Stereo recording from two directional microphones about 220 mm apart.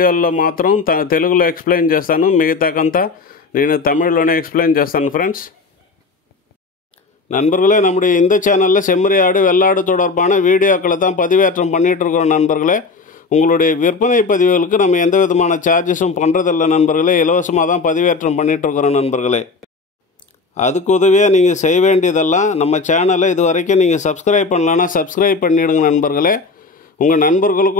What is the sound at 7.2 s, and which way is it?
A man's voice, 35° left (ahead or behind).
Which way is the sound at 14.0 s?
35° left (ahead or behind).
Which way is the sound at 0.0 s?
40° left (ahead or behind).